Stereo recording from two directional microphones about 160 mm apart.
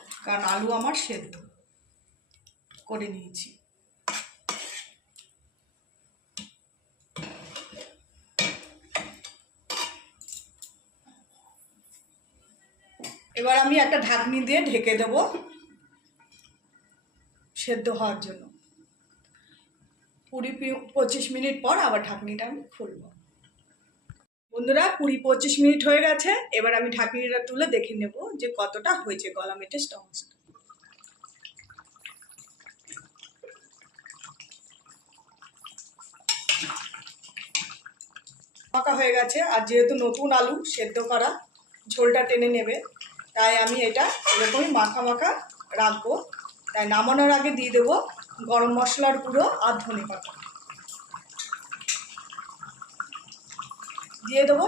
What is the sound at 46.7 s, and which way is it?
Speech, 55° right (ahead or behind).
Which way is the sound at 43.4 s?
65° right (ahead or behind).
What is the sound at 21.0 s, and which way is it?
Speech, 60° right (ahead or behind).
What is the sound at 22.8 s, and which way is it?
Speech, 25° right (ahead or behind).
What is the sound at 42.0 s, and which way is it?
Speech, 55° right (ahead or behind).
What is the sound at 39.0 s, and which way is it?
A woman's voice, 80° right.